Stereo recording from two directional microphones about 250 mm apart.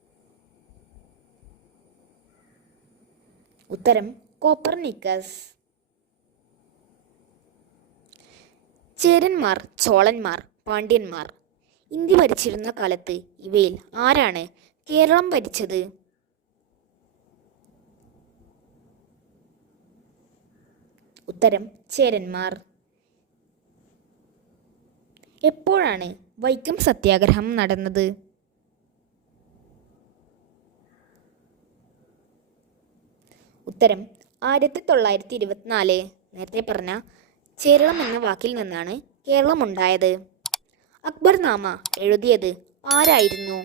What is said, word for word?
ഉത്തരം Copernicus. ചേരന്മാർ, ചോളന്മാർ, പാണ്ഡ്യന്മാർ India ഭരിച്ചിരുന്ന കാലത്ത് ഇവയിൽ ആരാണ് കേരളം ഭരിച്ചത്? ഉത്തരം ചേരന്മാർ. എപ്പോഴാണ് വൈക്കം സത്യാഗ്രഹം നടന്നത്? ഉത്തരം ആയിരത്തി തൊള്ളായിരത്തി ഇരുപത്തിനാല്. നേരത്തെ പറഞ്ഞ കേരളം എന്ന വാക്കിൽ നിന്നാണ് കേരളം ഉണ്ടായത്. അക്ബർനാമ എഴുതിയത് ആരായിരുന്നു?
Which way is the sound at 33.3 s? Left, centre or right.
Right.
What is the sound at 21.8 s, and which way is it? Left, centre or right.
A woman's voice, right.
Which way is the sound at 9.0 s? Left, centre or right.
Right.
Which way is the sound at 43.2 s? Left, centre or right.
Centre.